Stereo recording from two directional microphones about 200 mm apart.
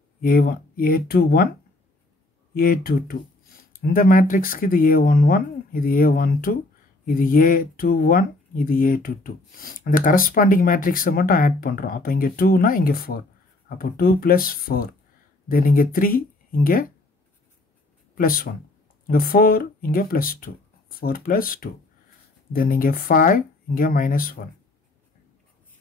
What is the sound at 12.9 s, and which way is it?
Speech, 50° left (ahead or behind).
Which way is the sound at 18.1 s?
45° left (ahead or behind).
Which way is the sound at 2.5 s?
45° left (ahead or behind).